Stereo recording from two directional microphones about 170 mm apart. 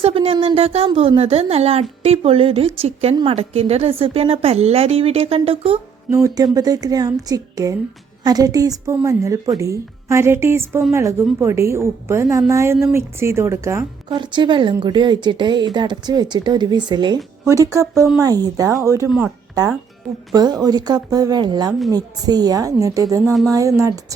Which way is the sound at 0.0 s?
35° right (ahead or behind).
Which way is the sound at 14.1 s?
25° right (ahead or behind).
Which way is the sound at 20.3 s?
20° right (ahead or behind).